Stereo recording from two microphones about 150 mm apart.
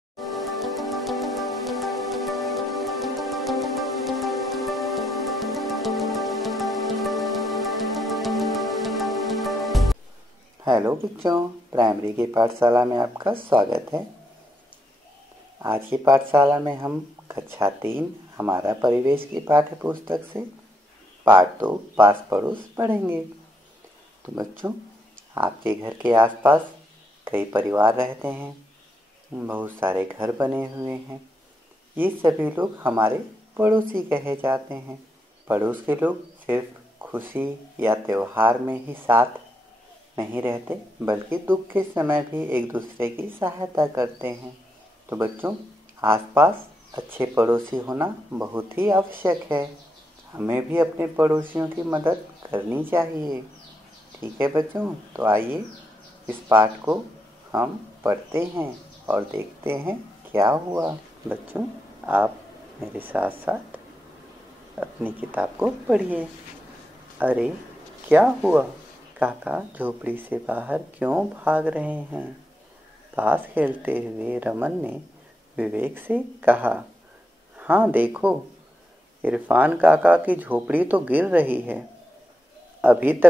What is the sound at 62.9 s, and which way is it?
Speech, 10° right (ahead or behind).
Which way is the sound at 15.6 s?
15° right (ahead or behind).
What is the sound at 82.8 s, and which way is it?
Speech, 10° right (ahead or behind).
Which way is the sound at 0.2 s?
Centre (ahead or behind).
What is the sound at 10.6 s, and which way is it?
Speech, 20° right (ahead or behind).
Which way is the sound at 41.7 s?
15° right (ahead or behind).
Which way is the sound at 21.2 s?
15° right (ahead or behind).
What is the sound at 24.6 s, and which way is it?
Speech, 15° right (ahead or behind).